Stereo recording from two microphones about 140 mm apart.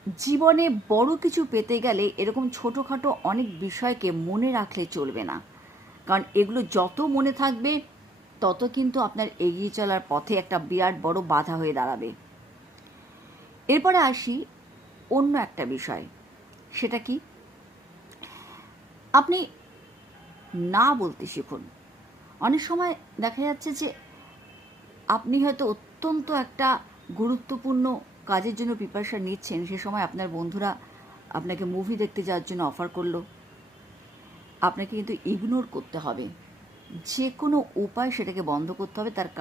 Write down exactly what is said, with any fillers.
জীবনে বড় কিছু পেতে গেলে এরকম ছোটোখাটো অনেক বিষয়কে মনে রাখলে চলবে না, কারণ এগুলো যত মনে থাকবে তত কিন্তু আপনার এগিয়ে চলার পথে একটা বিরাট বড় বাধা হয়ে দাঁড়াবে। এরপরে আসি অন্য একটা বিষয়, সেটা কি, আপনি না বলতে শিখুন। অনেক সময় দেখা যাচ্ছে যে আপনি হয়তো অত্যন্ত একটা গুরুত্বপূর্ণ কাজের জন্য প্রিপারেশন নিচ্ছেন, সে সময় আপনার বন্ধুরা আপনাকে মুভি দেখতে যাওয়ার জন্য অফার করলো, আপনাকে কিন্তু ইগনোর করতে হবে, যে কোনো উপায় সেটাকে বন্ধ করতে হবে। তার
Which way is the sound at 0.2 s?
20° right (ahead or behind).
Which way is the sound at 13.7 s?
20° right (ahead or behind).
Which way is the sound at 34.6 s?
20° right (ahead or behind).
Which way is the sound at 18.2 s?
20° right (ahead or behind).